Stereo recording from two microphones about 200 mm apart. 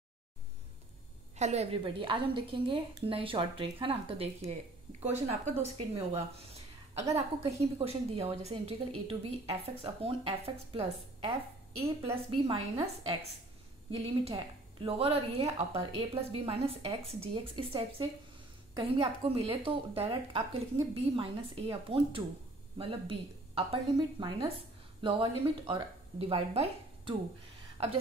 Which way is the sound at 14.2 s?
30° right (ahead or behind).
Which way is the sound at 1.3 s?
35° right (ahead or behind).